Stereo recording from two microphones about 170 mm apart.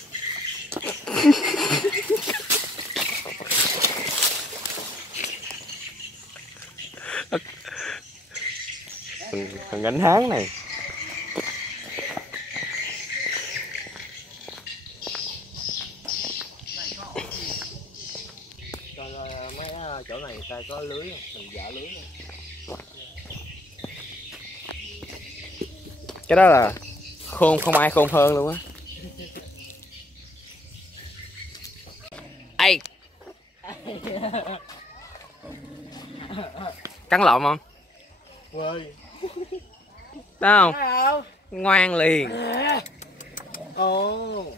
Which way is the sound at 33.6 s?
30° left (ahead or behind).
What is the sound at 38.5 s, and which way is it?
Speech, 30° left (ahead or behind).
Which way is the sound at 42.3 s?
80° left.